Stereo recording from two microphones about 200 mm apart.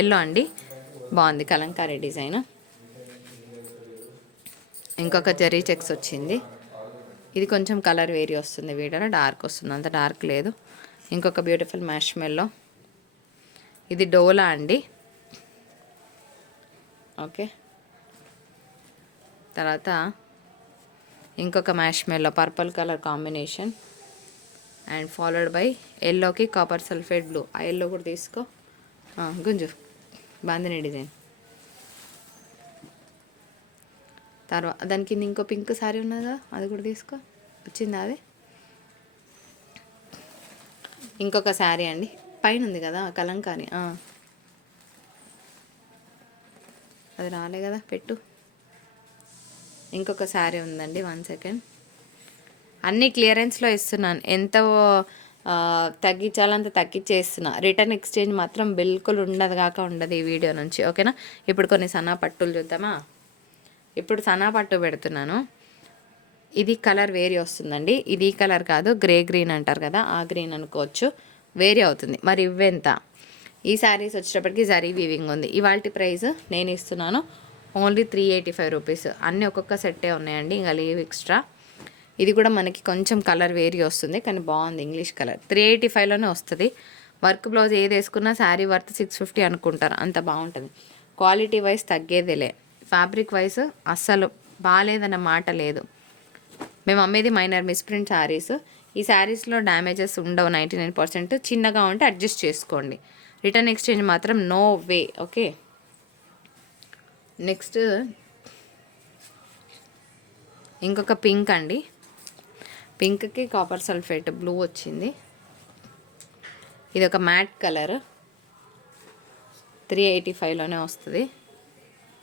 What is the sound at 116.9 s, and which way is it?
Speech, 60° left (ahead or behind).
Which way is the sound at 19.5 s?
55° left (ahead or behind).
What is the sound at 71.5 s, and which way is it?
A woman's voice, 40° left (ahead or behind).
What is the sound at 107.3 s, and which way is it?
A woman's voice, 65° left (ahead or behind).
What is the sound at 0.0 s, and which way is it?
A woman's voice, 65° left (ahead or behind).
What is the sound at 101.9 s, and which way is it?
Speech, 40° left (ahead or behind).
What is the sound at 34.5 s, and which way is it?
Speech, 45° left (ahead or behind).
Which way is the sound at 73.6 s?
40° left (ahead or behind).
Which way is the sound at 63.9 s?
35° left (ahead or behind).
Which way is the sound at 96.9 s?
60° left (ahead or behind).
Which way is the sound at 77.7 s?
40° left (ahead or behind).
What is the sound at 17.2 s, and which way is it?
Speech, 30° left (ahead or behind).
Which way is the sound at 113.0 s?
40° left (ahead or behind).